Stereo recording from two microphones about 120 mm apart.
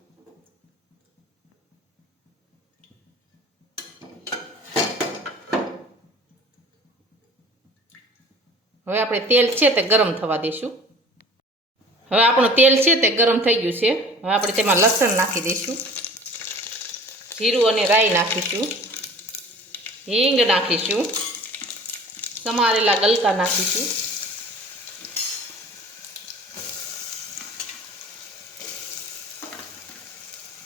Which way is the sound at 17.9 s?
15° right (ahead or behind).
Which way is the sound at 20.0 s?
5° right (ahead or behind).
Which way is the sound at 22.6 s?
10° right (ahead or behind).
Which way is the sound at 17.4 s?
Centre (ahead or behind).